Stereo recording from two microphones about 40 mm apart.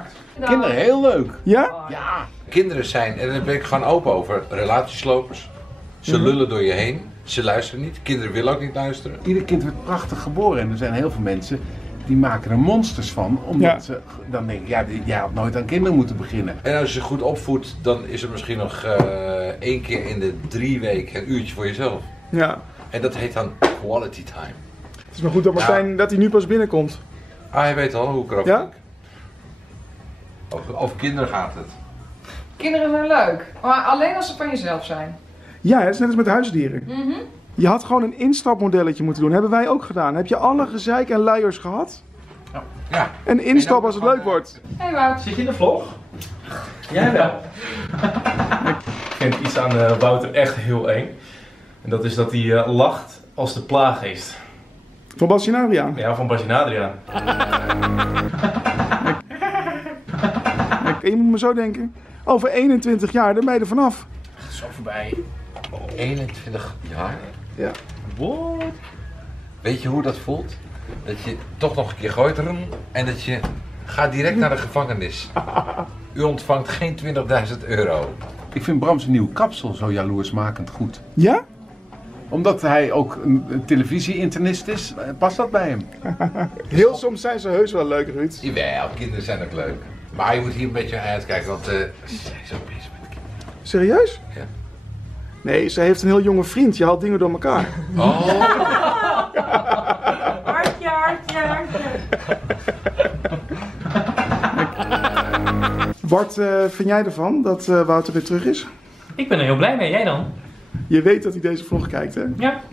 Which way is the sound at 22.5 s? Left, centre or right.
Centre.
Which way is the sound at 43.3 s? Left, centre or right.
Centre.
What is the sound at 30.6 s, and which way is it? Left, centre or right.
A man's voice, right.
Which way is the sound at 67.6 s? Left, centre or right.
Centre.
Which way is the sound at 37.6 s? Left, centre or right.
Left.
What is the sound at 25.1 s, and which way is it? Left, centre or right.
A man's voice, centre.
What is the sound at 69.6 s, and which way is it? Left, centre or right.
Speech, centre.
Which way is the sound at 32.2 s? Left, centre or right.
Centre.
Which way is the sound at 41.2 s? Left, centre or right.
Left.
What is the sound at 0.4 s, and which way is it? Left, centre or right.
A man's voice, centre.